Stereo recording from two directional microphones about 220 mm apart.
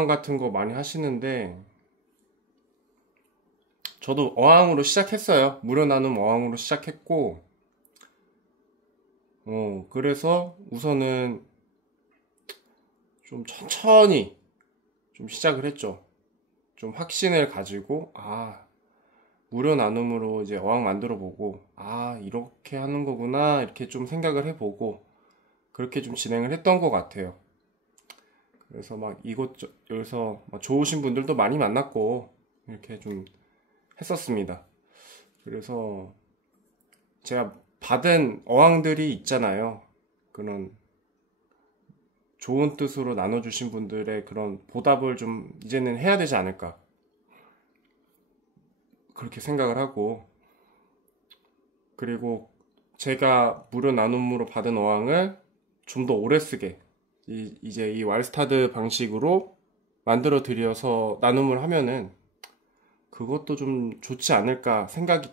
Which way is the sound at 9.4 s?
40° right (ahead or behind).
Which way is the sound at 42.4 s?
40° right (ahead or behind).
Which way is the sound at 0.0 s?
40° right (ahead or behind).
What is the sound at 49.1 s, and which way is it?
Speech, 40° right (ahead or behind).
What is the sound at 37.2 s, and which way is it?
Speech, 40° right (ahead or behind).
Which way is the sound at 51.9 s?
35° right (ahead or behind).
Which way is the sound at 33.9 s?
40° right (ahead or behind).